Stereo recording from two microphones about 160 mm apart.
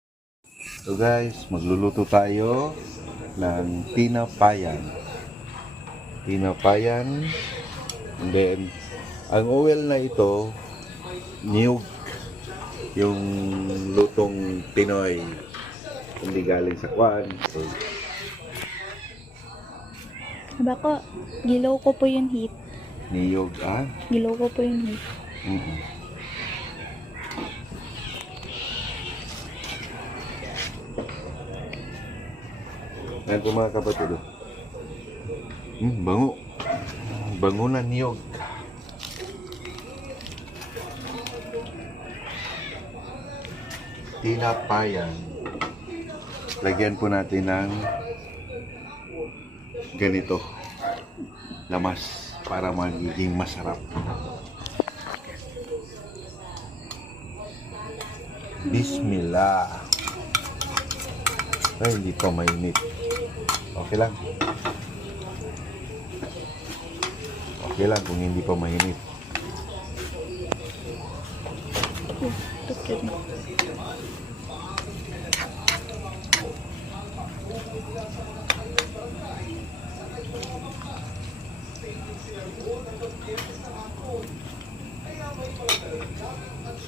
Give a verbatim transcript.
So guys, magluluto tayo ng tinapayan. Tinapayan. And then, ang oil na ito, niyog. Yung lutong Pinoy. Hindi galing sa kwan. So, bako, gilaw ko po yung heat. Niyog, ah? Gilaw ko po yung heat. Mm-hmm. Ayan po mga kapatid. Hmm, bango. Bango na niyog. Tinapayan. Lagyan po natin ng ganito. Lamas para magiging masarap. Bismillah. Ay, hindi pa mainit. Okay lang. Okay lang kung hindi pa mainit.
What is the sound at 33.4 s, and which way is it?
Speech, 35° left (ahead or behind).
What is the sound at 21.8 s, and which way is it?
Speech, 5° left (ahead or behind).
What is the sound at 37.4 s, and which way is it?
Speech, 15° left (ahead or behind).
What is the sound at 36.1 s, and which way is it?
Speech, 10° left (ahead or behind).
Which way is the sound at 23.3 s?
35° left (ahead or behind).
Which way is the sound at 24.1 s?
10° left (ahead or behind).